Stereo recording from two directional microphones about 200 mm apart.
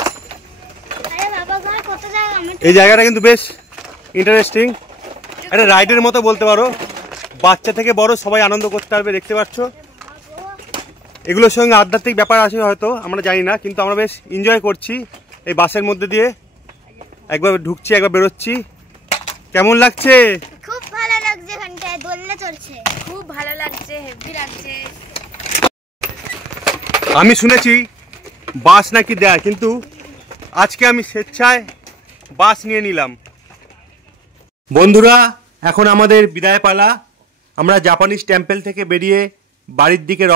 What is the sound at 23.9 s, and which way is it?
Speech, 30° left (ahead or behind).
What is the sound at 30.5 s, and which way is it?
Speech, centre (ahead or behind).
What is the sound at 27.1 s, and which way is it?
A man's voice, centre (ahead or behind).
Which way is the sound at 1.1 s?
35° right (ahead or behind).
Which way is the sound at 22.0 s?
10° right (ahead or behind).